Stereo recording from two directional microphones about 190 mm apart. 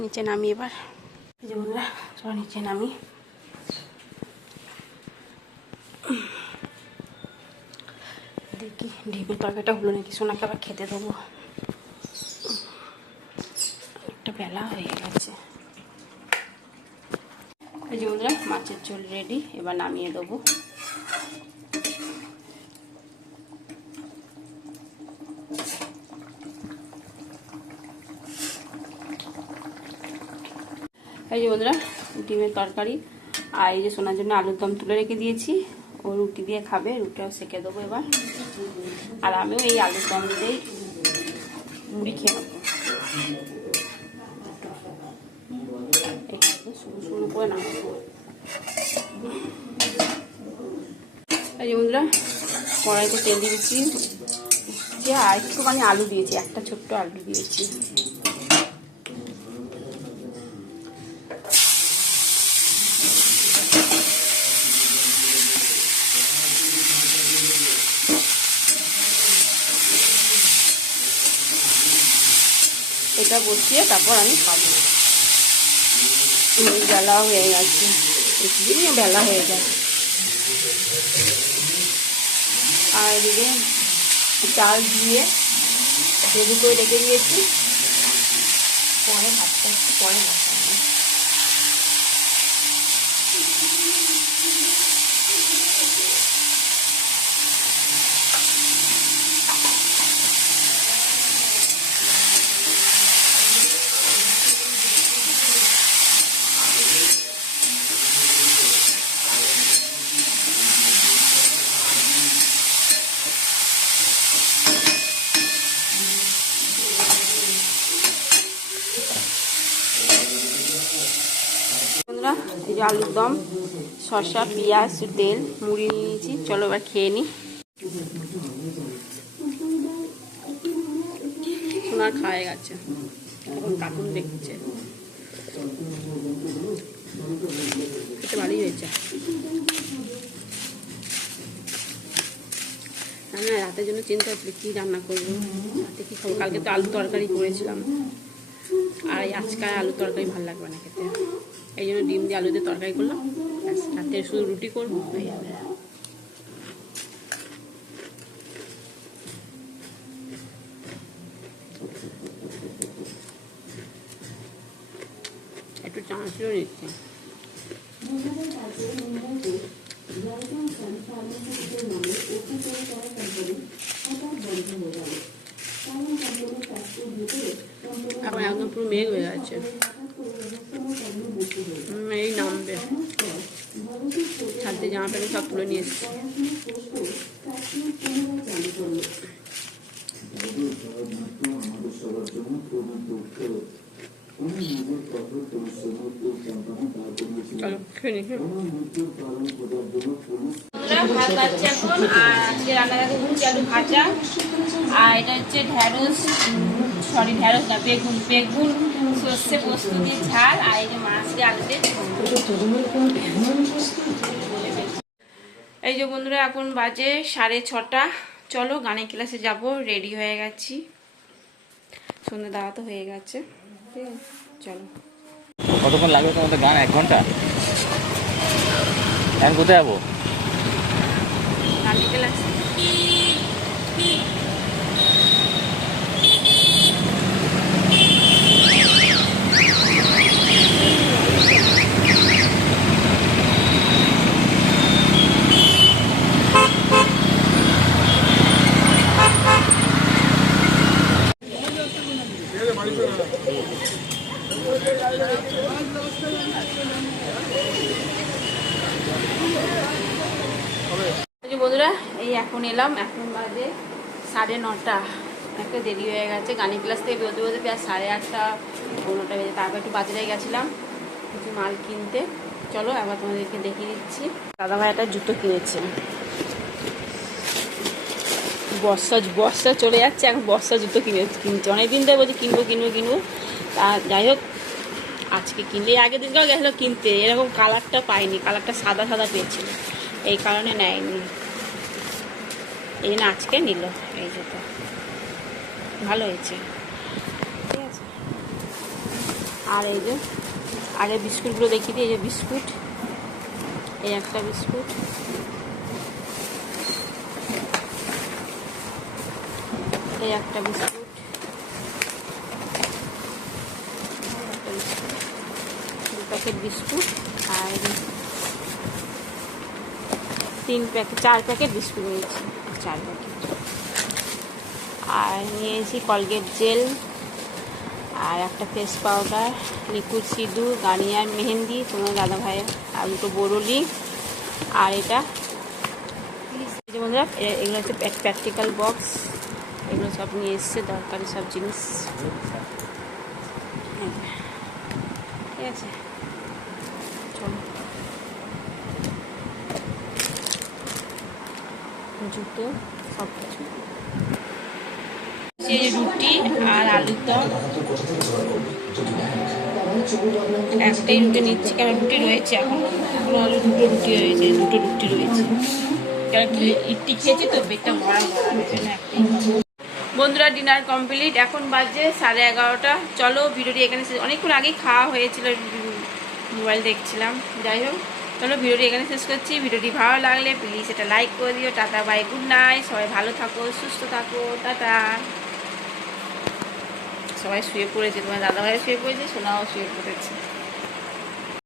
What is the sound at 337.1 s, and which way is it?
Speech, 10° left (ahead or behind).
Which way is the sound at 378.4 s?
Centre (ahead or behind).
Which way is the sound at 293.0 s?
10° right (ahead or behind).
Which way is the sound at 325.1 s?
Centre (ahead or behind).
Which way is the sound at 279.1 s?
20° right (ahead or behind).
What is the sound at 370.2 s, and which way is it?
A woman's voice, centre (ahead or behind).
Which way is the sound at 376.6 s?
Centre (ahead or behind).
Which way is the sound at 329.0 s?
5° left (ahead or behind).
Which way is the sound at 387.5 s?
Centre (ahead or behind).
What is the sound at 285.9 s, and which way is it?
Speech, 25° right (ahead or behind).